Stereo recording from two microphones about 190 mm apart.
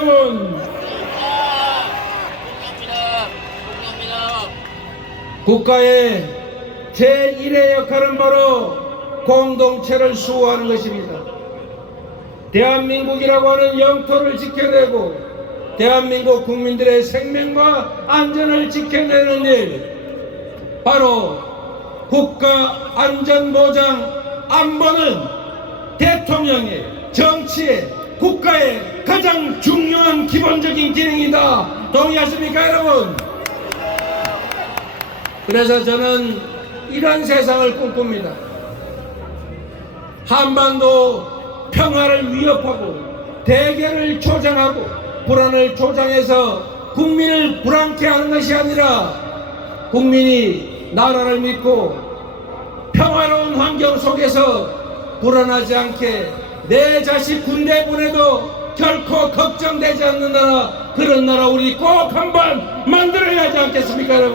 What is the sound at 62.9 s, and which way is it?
Speech, 60° right (ahead or behind).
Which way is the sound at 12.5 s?
50° right (ahead or behind).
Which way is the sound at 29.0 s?
45° right (ahead or behind).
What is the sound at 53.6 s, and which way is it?
A man's voice, 55° right (ahead or behind).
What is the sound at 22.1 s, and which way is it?
A man's voice, 50° right (ahead or behind).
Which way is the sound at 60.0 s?
50° right (ahead or behind).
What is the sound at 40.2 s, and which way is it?
A man's voice, 55° right (ahead or behind).